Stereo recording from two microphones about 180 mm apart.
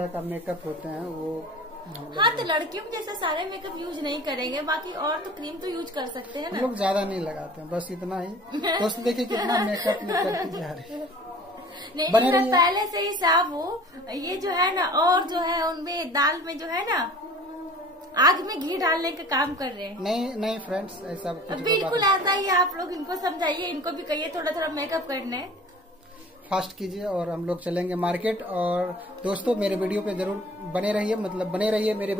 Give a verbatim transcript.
का मेकअप होते हैं वो। हाँ, तो लड़कियों में जैसे सारे मेकअप यूज नहीं करेंगे, बाकी और तो क्रीम तो यूज कर सकते हैं ना। लोग ज्यादा नहीं लगाते हैं, बस इतना ही। दोस्त देखिए कितना मेकअप में करती जा रही है। नहीं, बने रहिए। पहले से ही साफ हो। ये जो है ना, और जो है उनमें दाल में जो है ना आग में घी डालने का काम कर रहे हैं। नहीं नहीं फ्रेंड्स, ऐसा बिल्कुल ऐसा ही। आप लोग इनको समझाइए, इनको भी कहिए थोड़ा थोड़ा मेकअप करने। फास्ट कीजिए और हम लोग चलेंगे मार्केट। और दोस्तों मेरे वीडियो पे जरूर बने रहिए, मतलब बने रहिए मेरे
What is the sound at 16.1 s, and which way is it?
A woman's voice, 20° right (ahead or behind).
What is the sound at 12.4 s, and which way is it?
A woman's voice, 20° right (ahead or behind).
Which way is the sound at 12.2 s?
10° right (ahead or behind).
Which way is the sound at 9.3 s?
20° right (ahead or behind).